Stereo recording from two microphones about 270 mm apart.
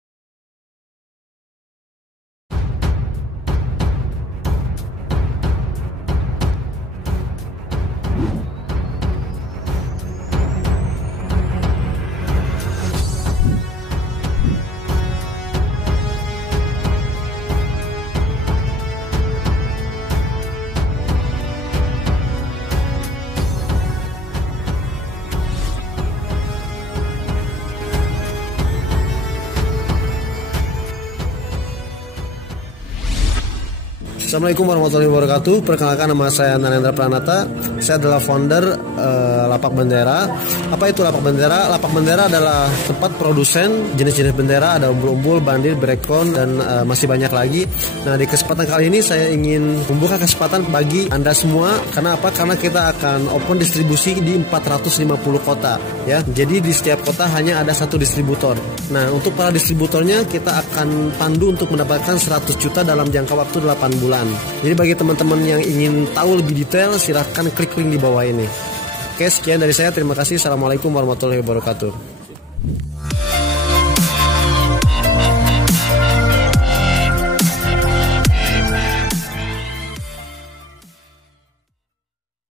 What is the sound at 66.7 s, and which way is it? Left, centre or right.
Speech, left.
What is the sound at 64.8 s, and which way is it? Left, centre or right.
Speech, left.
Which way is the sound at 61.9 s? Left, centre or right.
Left.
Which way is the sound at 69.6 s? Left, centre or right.
Left.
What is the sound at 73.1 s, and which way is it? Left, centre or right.
Music, centre.